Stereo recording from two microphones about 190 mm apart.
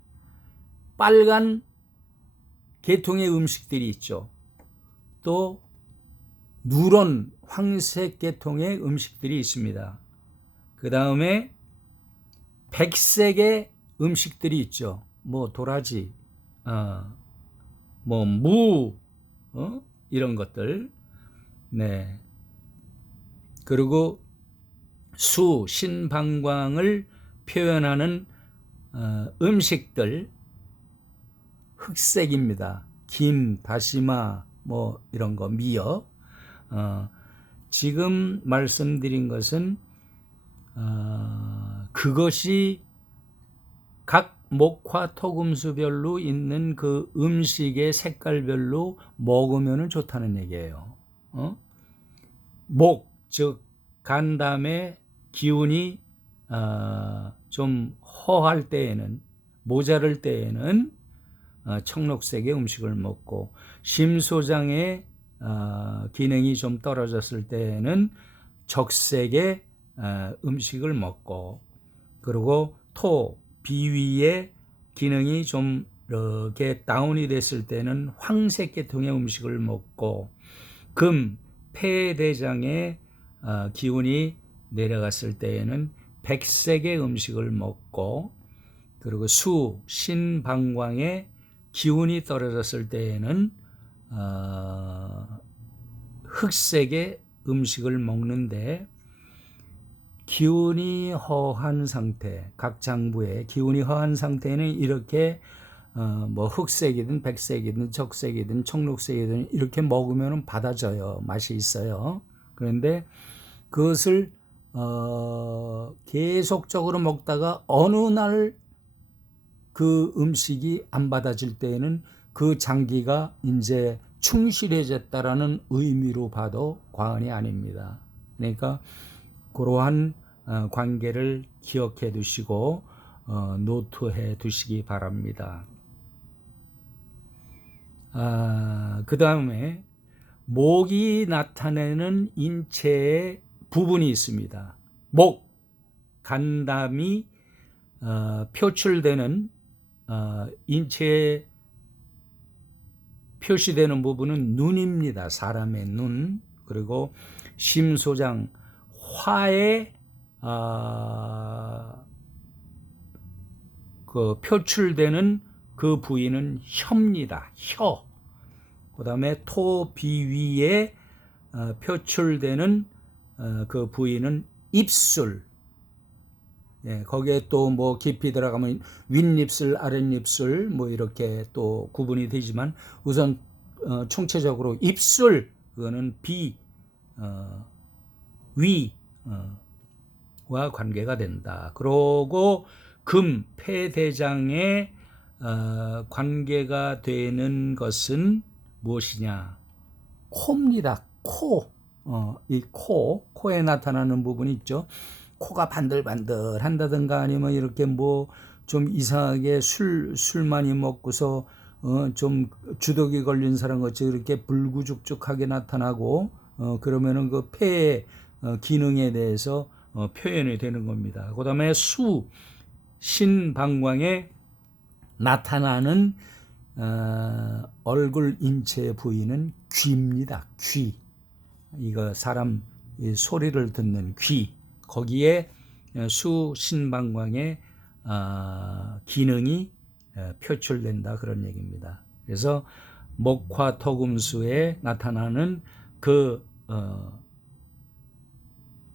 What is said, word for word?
빨간 계통의 음식들이 있죠. 또 누런 황색 계통의 음식들이 있습니다. 그 다음에 백색의 음식들이 있죠. 뭐 도라지, 어, 뭐 무, 어? 이런 것들. 네. 그리고 수, 신방광을 표현하는 어, 음식들, 흑색입니다. 김, 다시마, 뭐 이런 거, 미역. 어, 지금 말씀드린 것은 어, 그것이 각 목화 토금수별로 있는 그 음식의 색깔별로 먹으면 좋다는 얘기예요. 어? 목, 즉 간담의 기운이 어, 좀 허할 때에는, 모자랄 때에는 어, 청록색의 음식을 먹고, 심소장의 어, 기능이 좀 떨어졌을 때에는 적색의 어, 음식을 먹고, 그리고 토, 비위의 기능이 좀 이렇게 다운이 됐을 때는 황색 계통의 음식을 먹고, 금, 폐대장의 어, 기운이 내려갔을 때에는 백색의 음식을 먹고, 그리고 수, 신방광의 기운이 떨어졌을 때에는 어, 흑색의 음식을 먹는데, 기운이 허한 상태, 각 장부에 기운이 허한 상태에는 이렇게 어, 뭐 흑색이든 백색이든 적색이든 청록색이든 이렇게 먹으면 받아져요. 맛이 있어요. 그런데 그것을 어, 계속적으로 먹다가 어느 날 그 음식이 안 받아질 때에는 그 장기가 이제 충실해졌다라는 의미로 봐도 과언이 아닙니다. 그러니까 그러한 관계를 기억해 두시고 어, 노트해 두시기 바랍니다. 아, 그 다음에 목이 나타내는 인체의 부분이 있습니다. 목, 간담이 어, 표출되는 어, 인체에 표시되는 부분은 눈입니다. 사람의 눈. 그리고 심소장, 화에 어, 그 표출되는 그 부위는 혀입니다. 혀. 그 다음에 토, 비위에 어, 표출되는 어, 그 부위는 입술. 예, 거기에 또 뭐 깊이 들어가면 윗입술, 아랫입술 뭐 이렇게 또 구분이 되지만, 우선 어, 총체적으로 입술, 그거는 비, 어, 위, 어, 와 관계가 된다. 그러고 금, 폐대장에 어, 관계가 되는 것은 무엇이냐? 코입니다. 코. 어, 이 코, 코에 나타나는 부분이 있죠. 코가 반들반들 한다든가, 아니면 이렇게 뭐 좀 이상하게 술, 술 많이 먹고서 어, 좀 주독이 걸린 사람 같이 이렇게 불구죽죽하게 나타나고, 어, 그러면은 그 폐의 어, 기능에 대해서 어, 표현이 되는 겁니다. 그 다음에 수, 신방광에 나타나는 어, 얼굴 인체 부위는 귀입니다. 귀. 이거 사람 소리를 듣는 귀. 거기에 수, 신방광의 어, 기능이 어, 표출된다, 그런 얘기입니다. 그래서 목화 토금수에 나타나는 그 어,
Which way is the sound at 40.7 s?
10° right (ahead or behind).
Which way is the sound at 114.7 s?
15° right (ahead or behind).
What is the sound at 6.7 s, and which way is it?
Speech, 15° right (ahead or behind).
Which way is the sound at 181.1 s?
15° right (ahead or behind).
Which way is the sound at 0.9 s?
10° right (ahead or behind).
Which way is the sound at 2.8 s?
10° right (ahead or behind).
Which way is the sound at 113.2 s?
10° right (ahead or behind).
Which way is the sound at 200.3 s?
20° right (ahead or behind).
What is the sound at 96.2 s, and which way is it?
Speech, centre (ahead or behind).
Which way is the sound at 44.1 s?
10° right (ahead or behind).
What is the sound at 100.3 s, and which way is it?
Speech, 10° right (ahead or behind).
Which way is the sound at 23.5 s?
Centre (ahead or behind).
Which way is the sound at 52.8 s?
10° right (ahead or behind).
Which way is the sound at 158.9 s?
10° right (ahead or behind).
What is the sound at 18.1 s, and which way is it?
Speech, 5° right (ahead or behind).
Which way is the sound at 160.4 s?
10° right (ahead or behind).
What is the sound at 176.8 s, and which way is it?
Speech, 15° right (ahead or behind).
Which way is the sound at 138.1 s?
10° right (ahead or behind).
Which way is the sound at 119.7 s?
20° right (ahead or behind).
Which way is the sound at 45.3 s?
5° right (ahead or behind).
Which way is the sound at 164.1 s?
5° right (ahead or behind).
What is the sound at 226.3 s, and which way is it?
Speech, 15° right (ahead or behind).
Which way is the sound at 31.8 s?
15° right (ahead or behind).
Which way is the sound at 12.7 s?
10° right (ahead or behind).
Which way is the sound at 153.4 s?
10° right (ahead or behind).